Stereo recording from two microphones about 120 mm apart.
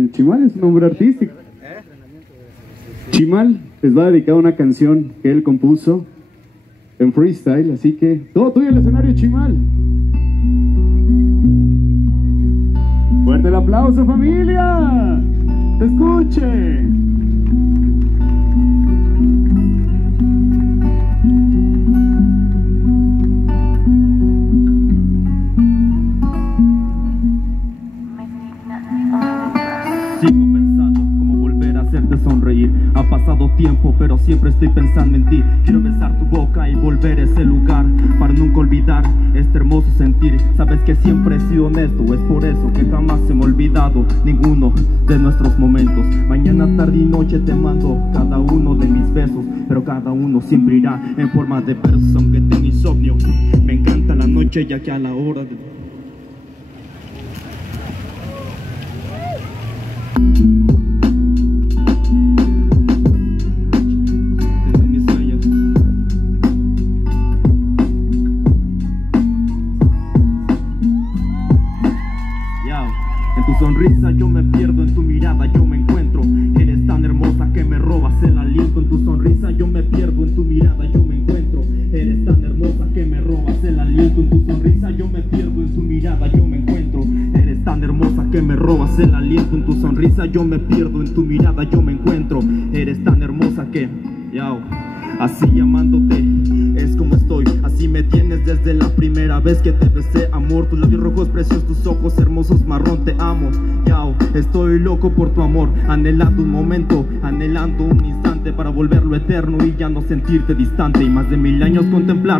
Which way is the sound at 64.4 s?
50° right (ahead or behind).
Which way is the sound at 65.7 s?
35° right (ahead or behind).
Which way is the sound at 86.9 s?
20° left (ahead or behind).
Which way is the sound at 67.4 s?
5° left (ahead or behind).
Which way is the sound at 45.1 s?
15° right (ahead or behind).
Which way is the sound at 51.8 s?
45° right (ahead or behind).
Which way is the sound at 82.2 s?
15° left (ahead or behind).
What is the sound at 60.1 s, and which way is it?
Music, 50° right (ahead or behind).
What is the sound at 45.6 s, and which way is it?
Speech, 5° left (ahead or behind).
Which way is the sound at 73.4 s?
5° left (ahead or behind).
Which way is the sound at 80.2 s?
50° left (ahead or behind).